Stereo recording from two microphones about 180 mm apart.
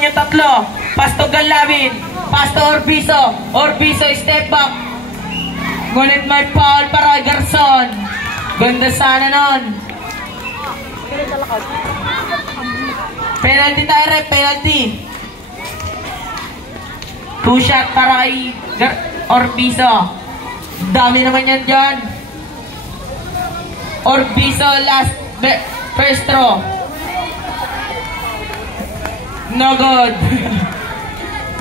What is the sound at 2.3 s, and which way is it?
Speech, 15° right (ahead or behind).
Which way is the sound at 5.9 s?
25° right (ahead or behind).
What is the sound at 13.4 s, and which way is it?
Speech, 20° right (ahead or behind).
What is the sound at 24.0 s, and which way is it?
A man's voice, 25° right (ahead or behind).